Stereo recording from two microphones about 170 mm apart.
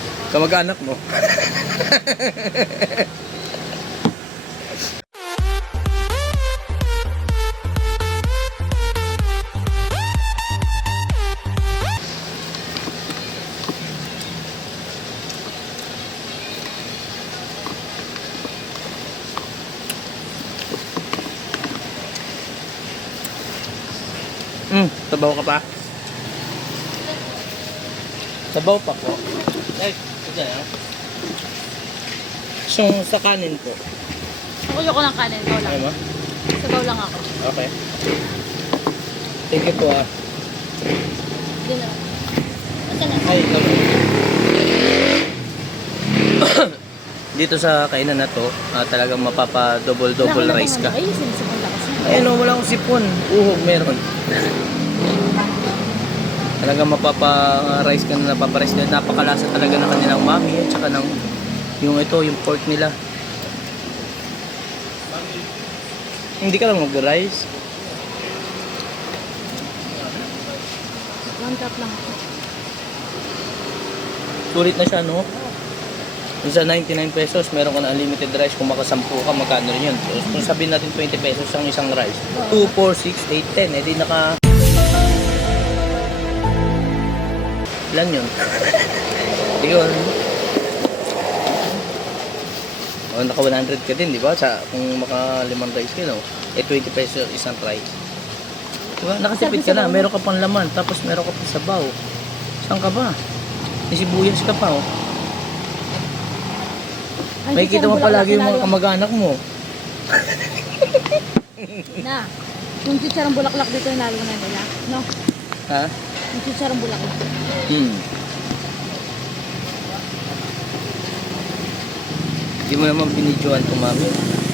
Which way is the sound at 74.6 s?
25° right (ahead or behind).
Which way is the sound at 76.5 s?
15° right (ahead or behind).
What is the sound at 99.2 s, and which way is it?
Speech, 20° right (ahead or behind).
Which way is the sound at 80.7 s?
15° right (ahead or behind).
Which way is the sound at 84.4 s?
Centre (ahead or behind).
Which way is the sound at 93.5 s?
20° right (ahead or behind).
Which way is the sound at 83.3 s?
15° right (ahead or behind).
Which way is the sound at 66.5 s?
15° right (ahead or behind).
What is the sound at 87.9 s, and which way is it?
Speech, 15° right (ahead or behind).